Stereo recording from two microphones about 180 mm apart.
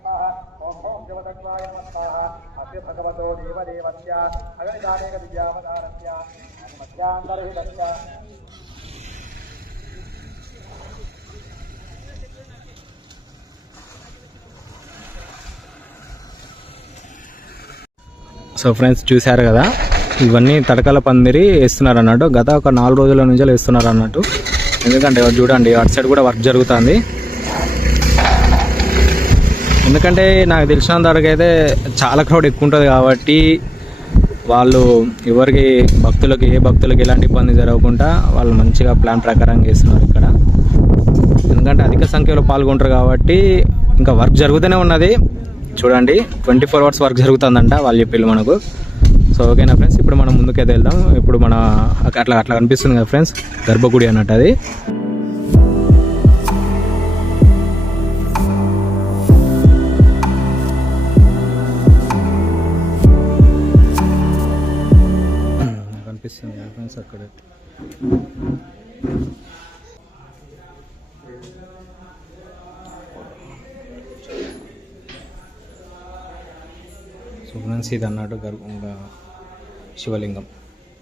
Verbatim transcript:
ओम ओम जगदग्वाय नमः अस्य भगवतो देवदेवस्य अगणितानेक दिव्यावतारस्य मध्यान्तरहितस्य సో ఫ్రెండ్స్ చూశారు కదా, ఇవన్నీ తడకల పందిరి వేస్తున్నారు అన్నట్టు. గత ఒక నాలుగు రోజుల నుంచి వేస్తున్నారు అన్నట్టు. ఎందుకంటే చూడండి అటు సైడ్ కూడా వర్క్ జరుగుతుంది. ఎందుకంటే నాకు తెలిసినంత వరకు అయితే చాలా క్రౌడ్ ఎక్కువ ఉంటుంది కాబట్టి వాళ్ళు ఎవరికి భక్తులకి ఏ భక్తులకి ఎలాంటి ఇబ్బంది జరగకుండా వాళ్ళు మంచిగా ప్లాన్ ప్రకారం చేస్తున్నారు ఇక్కడ. ఎందుకంటే అధిక సంఖ్యలో పాల్గొంటారు కాబట్టి ఇంకా వర్క్ జరుగుతూనే ఉన్నది. చూడండి ట్వంటీ ఫోర్ అవర్స్ వర్క్ జరుగుతుందంట వాళ్ళు చెప్పిల్లు మనకు. సో ఓకేనా ఫ్రెండ్స్, ఇప్పుడు మనం ముందుకైతే వెళ్దాం. ఇప్పుడు మన అట్లా అట్లా కనిపిస్తుంది కదా ఫ్రెండ్స్ గర్భగుడి అన్నట్టు అది. కనిపిస్తుంది కదా ఫ్రెండ్స్ అక్కడ. సో ఫ్రెండ్స్ ఇది అన్నట్టు గర్భ శివలింగం.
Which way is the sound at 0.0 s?
50° right (ahead or behind).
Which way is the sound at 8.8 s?
35° right (ahead or behind).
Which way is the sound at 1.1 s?
60° right (ahead or behind).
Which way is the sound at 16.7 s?
40° left (ahead or behind).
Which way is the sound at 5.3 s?
50° right (ahead or behind).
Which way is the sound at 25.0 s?
5° right (ahead or behind).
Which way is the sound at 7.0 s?
35° right (ahead or behind).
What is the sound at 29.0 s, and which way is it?
Vehicle, 50° right (ahead or behind).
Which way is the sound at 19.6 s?
60° right (ahead or behind).